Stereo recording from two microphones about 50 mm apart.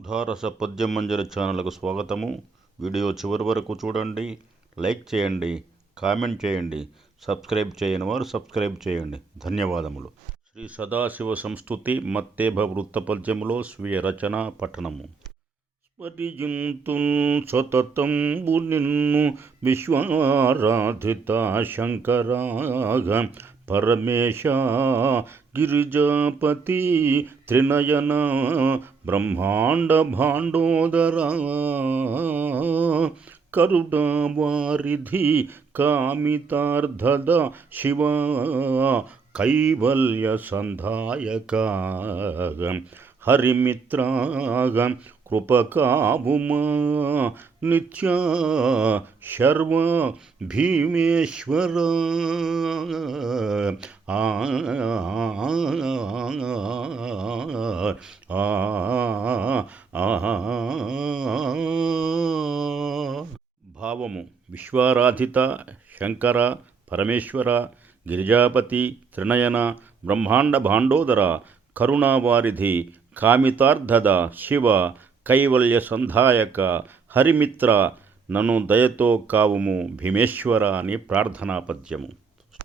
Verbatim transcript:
సుధారస పద్యమంజరి ఛానల్కు స్వాగతము. వీడియో చివరి వరకు చూడండి, లైక్ చేయండి, కామెంట్ చేయండి. సబ్స్క్రైబ్ చేయని వారు సబ్స్క్రైబ్ చేయండి. ధన్యవాదములు. శ్రీ సదాశివ సంస్తుతి మత్తేభ వృత్తపద్యములో స్వీయ రచన పఠనము. స్మరింతున్ సతతంబు నిన్ను విశ్వారాధిత శంకరాగ పరమేశ గిరిజాపతి త్రినయన బ్రహ్మాండ భాండోదరా కరుణావారిధి కామితార్థద శివ కైవల్య సంధాయక హరిమిత్రాగ కృపకావుమా నిత్య శర్వ భీమేశ్వర ఆ భావము. విశ్వారాధిత శంకర పరమేశ్వర గిరిజాపతి త్రినయన బ్రహ్మాండ భాండోదర కరుణావారిధి కామితార్థద శివ కైవల్య సంధాయక హరిమిత్ర నన్ను దయతో కావుము భీమేశ్వర అని ప్రార్థనా పద్యము.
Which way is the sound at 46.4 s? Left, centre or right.
Right.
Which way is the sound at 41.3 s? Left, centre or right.
Right.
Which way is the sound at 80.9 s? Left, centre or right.
Right.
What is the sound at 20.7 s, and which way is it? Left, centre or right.
Speech, right.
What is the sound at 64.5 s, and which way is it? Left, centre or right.
Speech, right.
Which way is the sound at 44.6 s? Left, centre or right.
Right.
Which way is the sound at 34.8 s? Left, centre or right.
Right.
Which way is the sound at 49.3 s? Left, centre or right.
Right.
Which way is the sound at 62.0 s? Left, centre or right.
Centre.